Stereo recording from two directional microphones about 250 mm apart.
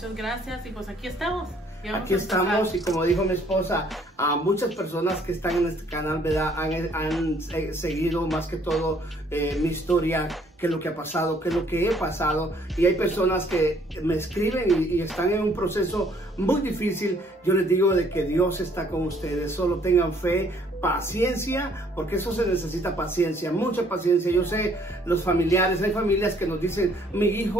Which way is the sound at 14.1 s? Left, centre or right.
Centre.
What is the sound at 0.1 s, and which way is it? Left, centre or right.
A woman's voice, centre.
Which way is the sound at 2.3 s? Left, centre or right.
Centre.